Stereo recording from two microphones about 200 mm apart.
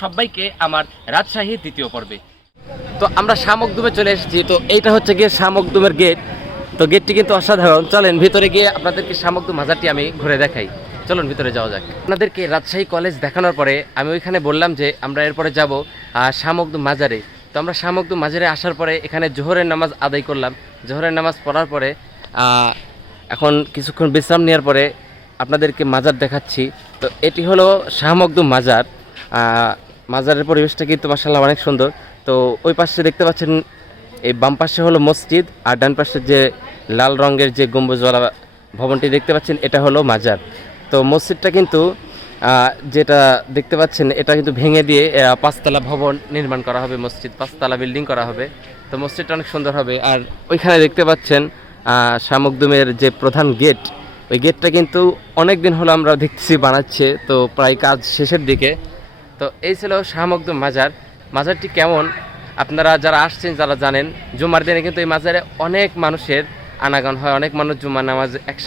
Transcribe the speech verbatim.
সবাইকে আমার রাজশাহী দ্বিতীয় পর্বে। তো আমরা শামুকদুমে চলে এসেছি। তো এইটা হচ্ছে গিয়ে শামুকদুমের গেট। তো গেটটি কিন্তু অসাধারণ। চলেন ভিতরে গিয়ে আপনাদেরকে শামুকদুম মাজারটি আমি ঘুরে দেখাই। চলুন ভিতরে যাওয়া যাক। আপনাদেরকে রাজশাহী কলেজ দেখানোর পরে আমি ওইখানে বললাম যে আমরা এরপরে যাব শামুকদুম মাজারে। তো আমরা শামুকদুম মাজারে আসার পরে এখানে জোহরের নামাজ আদায় করলাম। জোহরের নামাজ পড়ার পরে এখন কিছুক্ষণ বিশ্রাম নেওয়ার পরে আপনাদেরকে মাজার দেখাচ্ছি। তো এটি হলো শামুকদুম মাজার। মাজারের পরিবেশটা কিন্তু মাশাআল্লাহ অনেক সুন্দর। তো ওই পাশে দেখতে পাচ্ছেন, এই বাম পাশে হলো মসজিদ, আর ডান পাশে যে লাল রঙের যে গম্বুজওয়ালা ভবনটি দেখতে পাচ্ছেন এটা হলো মাজার। তো মসজিদটা কিন্তু যেটা দেখতে পাচ্ছেন এটা কিন্তু ভেঙে দিয়ে পাঁচতলা ভবন নির্মাণ করা হবে, মসজিদ পাঁচতলা বিল্ডিং করা হবে। তো মসজিদটা অনেক সুন্দর হবে। আর ওইখানে দেখতে পাচ্ছেন শামুকদুমের যে প্রধান গেট, ওই গেটটা কিন্তু অনেক দিন হলো আমরা দেখতেছি বানাচ্ছে, তো প্রায় কাজ শেষের দিকে। তো এই ছিল শামুকদুম মাজার। মাজারটি কেমন আপনারা যারা আসছেন যারা জানেন, জুমার দিনে কিন্তু এই মাজারে অনেক মানুষের আনাগোনা হয়, অনেক মানুষ জুমার নামাজ এক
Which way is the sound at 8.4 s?
35° left (ahead or behind).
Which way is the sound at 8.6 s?
15° left (ahead or behind).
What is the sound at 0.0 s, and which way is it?
A man's voice, 10° left (ahead or behind).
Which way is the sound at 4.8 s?
Centre (ahead or behind).